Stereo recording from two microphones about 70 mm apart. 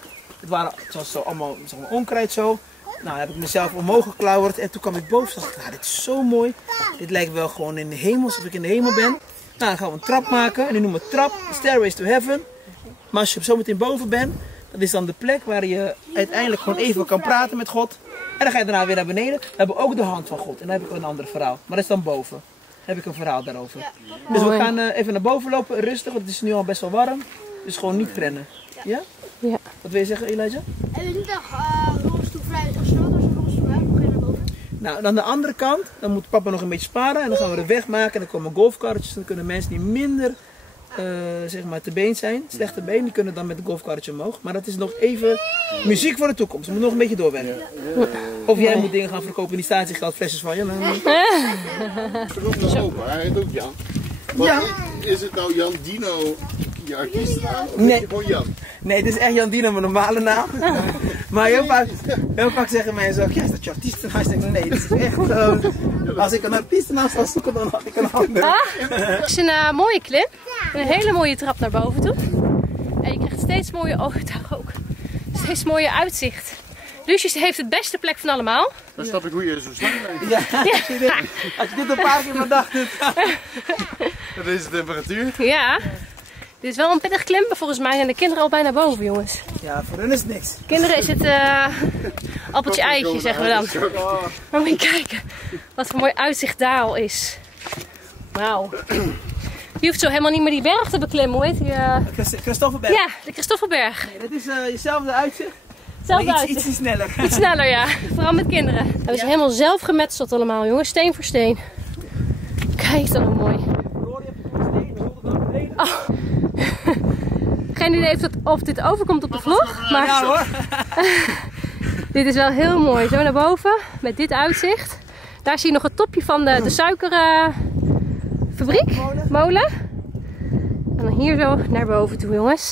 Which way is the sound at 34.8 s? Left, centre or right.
Left.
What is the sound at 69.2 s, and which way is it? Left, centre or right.
Speech, centre.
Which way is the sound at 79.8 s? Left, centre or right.
Centre.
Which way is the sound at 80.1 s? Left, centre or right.
Centre.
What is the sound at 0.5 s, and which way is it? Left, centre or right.
Speech, centre.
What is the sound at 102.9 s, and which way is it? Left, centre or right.
A woman's voice, centre.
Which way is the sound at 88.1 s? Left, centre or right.
Centre.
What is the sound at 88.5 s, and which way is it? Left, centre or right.
Speech, right.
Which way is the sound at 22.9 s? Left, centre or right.
Centre.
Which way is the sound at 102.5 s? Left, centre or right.
Left.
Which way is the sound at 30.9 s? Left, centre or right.
Centre.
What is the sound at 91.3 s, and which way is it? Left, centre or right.
A woman's voice, centre.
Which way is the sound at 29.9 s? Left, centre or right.
Centre.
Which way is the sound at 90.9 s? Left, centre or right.
Right.